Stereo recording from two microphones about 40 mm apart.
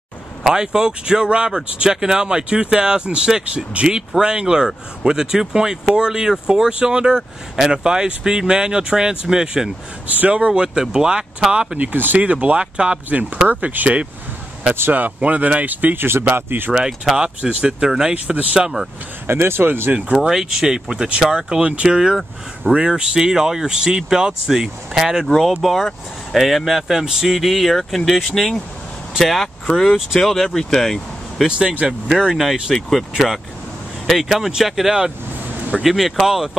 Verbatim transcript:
Hi folks, Joe Roberts checking out my two thousand six Jeep Wrangler with a two point four liter four-cylinder and a five-speed manual transmission. Silver with the black top, and you can see the black top is in perfect shape. That's uh, one of the nice features about these rag tops, is that they're nice for the summer. And this one's in great shape with the charcoal interior, rear seat, all your seat belts, the padded roll bar, A M F M C D, air conditioning, tack, cruise, tilt, everything. This thing's a very nicely equipped truck. Hey, come and check it out, or give me a call at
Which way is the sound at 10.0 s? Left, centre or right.
Right.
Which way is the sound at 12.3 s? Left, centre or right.
Right.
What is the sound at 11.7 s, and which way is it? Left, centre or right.
Speech, right.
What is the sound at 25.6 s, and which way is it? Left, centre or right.
Speech, centre.